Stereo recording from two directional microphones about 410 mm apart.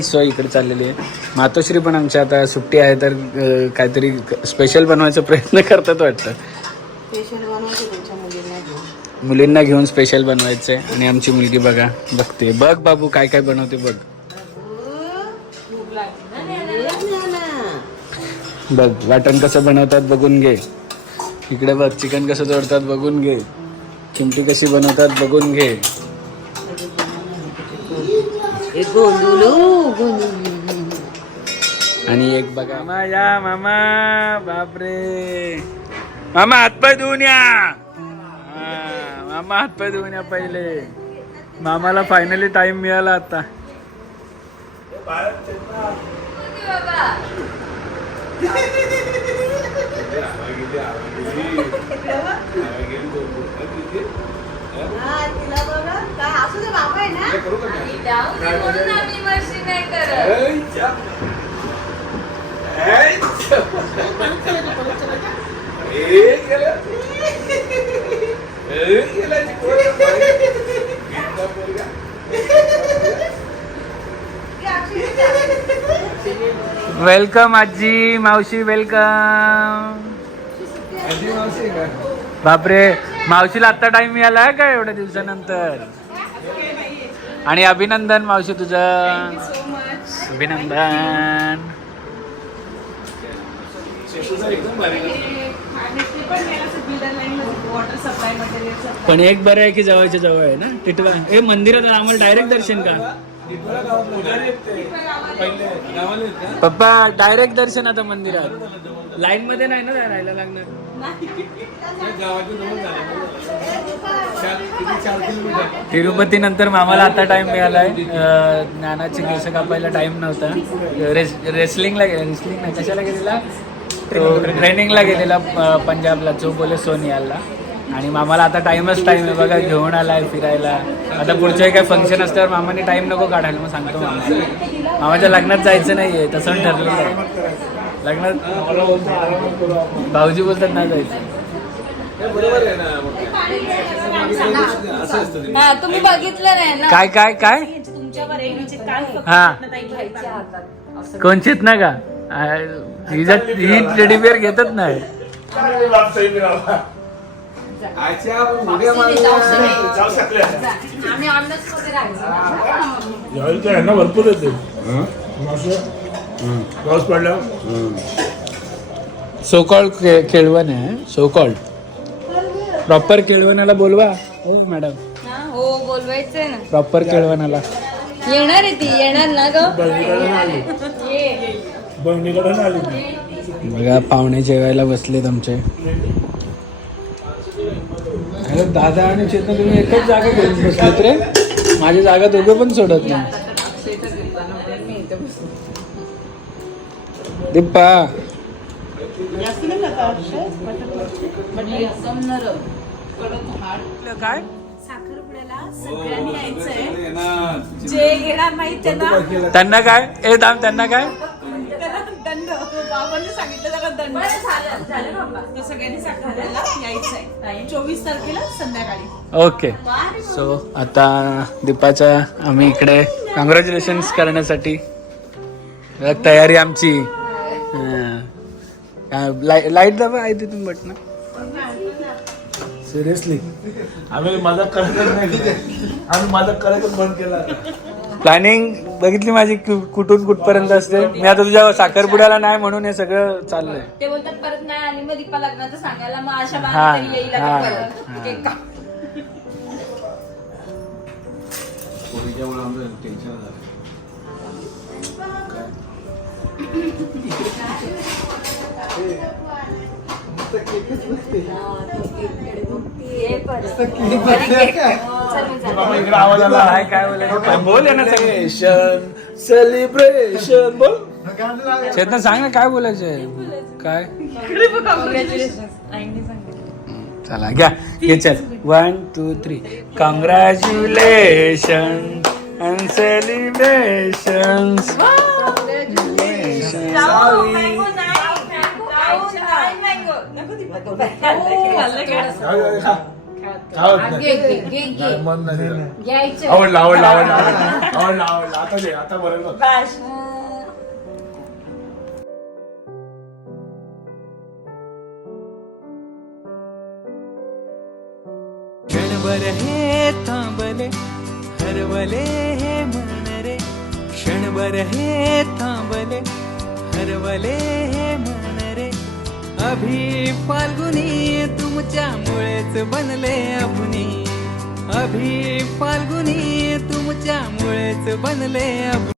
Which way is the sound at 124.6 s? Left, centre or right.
Centre.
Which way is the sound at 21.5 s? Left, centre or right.
Centre.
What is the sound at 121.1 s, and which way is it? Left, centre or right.
Speech, centre.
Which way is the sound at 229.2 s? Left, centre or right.
Centre.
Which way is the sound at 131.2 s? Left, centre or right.
Centre.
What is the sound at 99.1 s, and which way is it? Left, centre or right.
A man's voice, centre.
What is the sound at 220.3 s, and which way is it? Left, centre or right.
Speech, centre.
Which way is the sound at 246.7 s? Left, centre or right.
Centre.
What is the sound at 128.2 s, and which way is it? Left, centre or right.
Speech, centre.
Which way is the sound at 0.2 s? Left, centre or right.
Left.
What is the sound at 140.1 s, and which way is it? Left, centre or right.
Speech, centre.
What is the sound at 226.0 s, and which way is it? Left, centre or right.
Speech, centre.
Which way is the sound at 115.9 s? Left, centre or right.
Centre.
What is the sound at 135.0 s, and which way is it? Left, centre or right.
Speech, centre.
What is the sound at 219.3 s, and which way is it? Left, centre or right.
Speech, centre.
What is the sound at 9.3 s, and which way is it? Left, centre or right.
A man's voice, centre.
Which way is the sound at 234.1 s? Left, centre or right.
Centre.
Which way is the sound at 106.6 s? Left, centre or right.
Centre.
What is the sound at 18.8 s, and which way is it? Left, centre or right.
A man's voice, left.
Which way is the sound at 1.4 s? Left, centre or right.
Centre.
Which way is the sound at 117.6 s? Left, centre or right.
Centre.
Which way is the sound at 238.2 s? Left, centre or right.
Centre.